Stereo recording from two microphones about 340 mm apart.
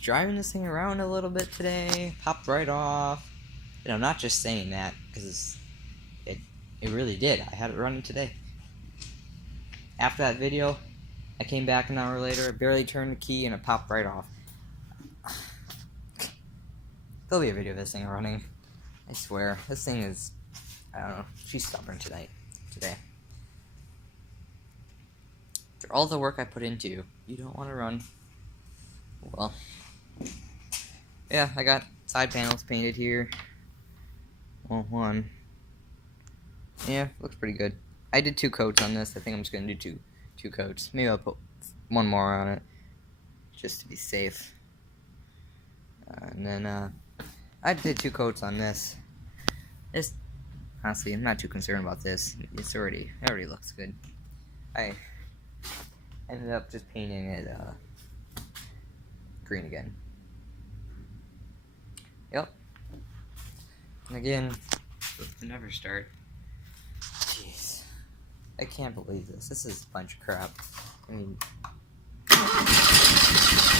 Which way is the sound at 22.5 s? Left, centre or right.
Centre.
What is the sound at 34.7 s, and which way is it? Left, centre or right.
Speech, left.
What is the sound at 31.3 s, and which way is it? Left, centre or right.
Speech, centre.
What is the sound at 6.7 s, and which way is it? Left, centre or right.
Speech, centre.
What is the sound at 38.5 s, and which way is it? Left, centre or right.
Speech, centre.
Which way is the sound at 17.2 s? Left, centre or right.
Centre.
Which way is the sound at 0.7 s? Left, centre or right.
Centre.